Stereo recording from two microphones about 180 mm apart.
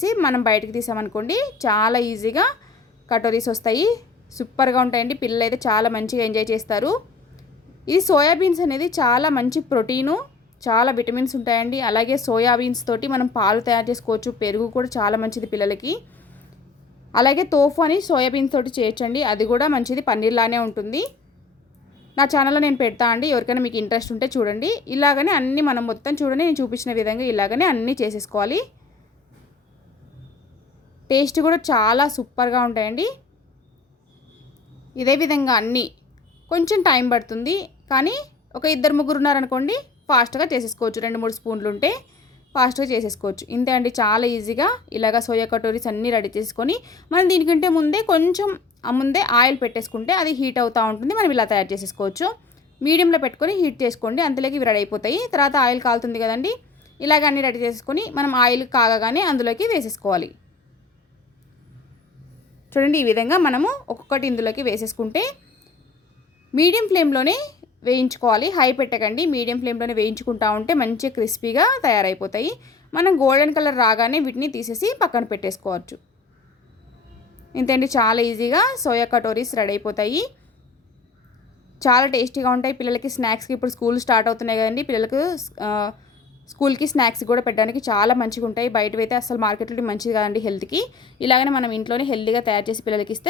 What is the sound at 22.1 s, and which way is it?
A woman's voice, 20° left (ahead or behind).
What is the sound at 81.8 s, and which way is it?
A woman's voice, 20° left (ahead or behind).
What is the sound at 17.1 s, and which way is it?
A woman's voice, 20° left (ahead or behind).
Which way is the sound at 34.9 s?
20° left (ahead or behind).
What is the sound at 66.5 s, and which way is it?
A woman's voice, 20° left (ahead or behind).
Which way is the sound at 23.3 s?
20° left (ahead or behind).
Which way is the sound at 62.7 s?
15° left (ahead or behind).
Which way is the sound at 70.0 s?
20° left (ahead or behind).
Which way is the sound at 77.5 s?
20° left (ahead or behind).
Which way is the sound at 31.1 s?
20° left (ahead or behind).